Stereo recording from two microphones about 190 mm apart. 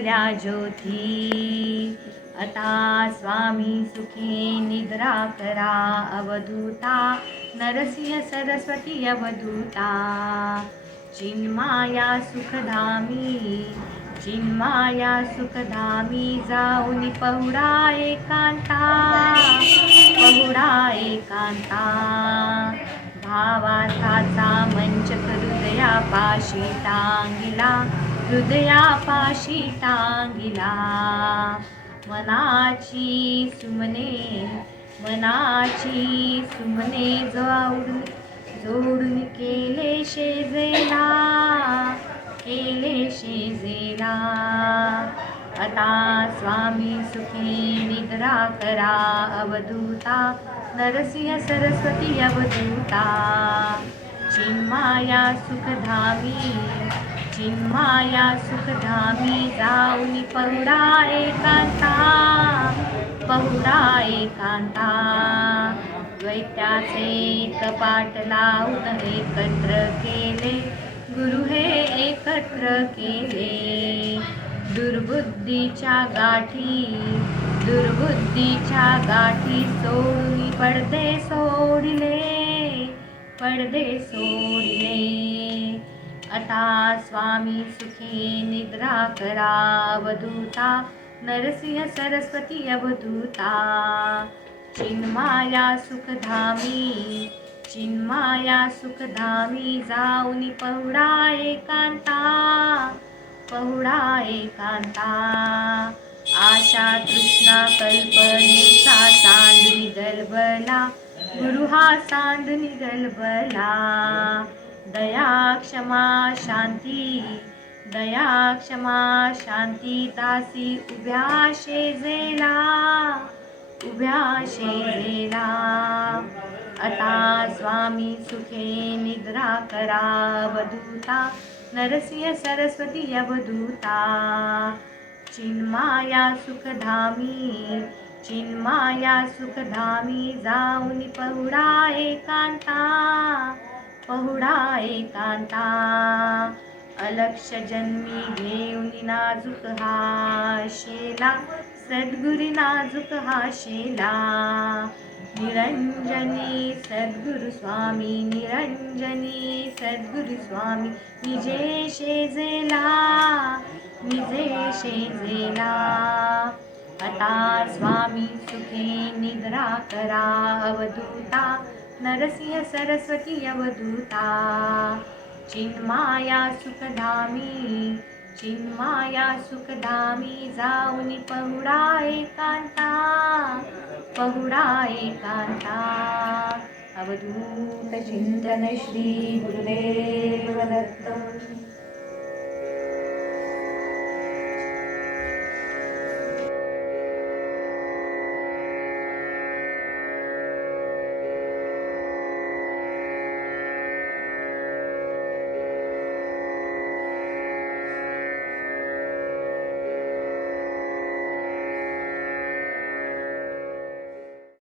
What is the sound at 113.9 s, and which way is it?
Female singing, 15° right (ahead or behind).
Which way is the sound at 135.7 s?
15° right (ahead or behind).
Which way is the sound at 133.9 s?
15° right (ahead or behind).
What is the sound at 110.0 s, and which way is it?
Female singing, 15° right (ahead or behind).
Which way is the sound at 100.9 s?
20° right (ahead or behind).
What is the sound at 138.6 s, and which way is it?
Child singing, 15° right (ahead or behind).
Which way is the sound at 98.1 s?
20° right (ahead or behind).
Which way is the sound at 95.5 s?
20° right (ahead or behind).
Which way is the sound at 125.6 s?
15° right (ahead or behind).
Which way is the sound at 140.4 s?
15° right (ahead or behind).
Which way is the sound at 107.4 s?
10° right (ahead or behind).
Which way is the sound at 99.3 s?
20° right (ahead or behind).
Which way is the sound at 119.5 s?
10° right (ahead or behind).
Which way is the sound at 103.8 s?
15° right (ahead or behind).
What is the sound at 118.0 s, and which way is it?
Female singing, 15° right (ahead or behind).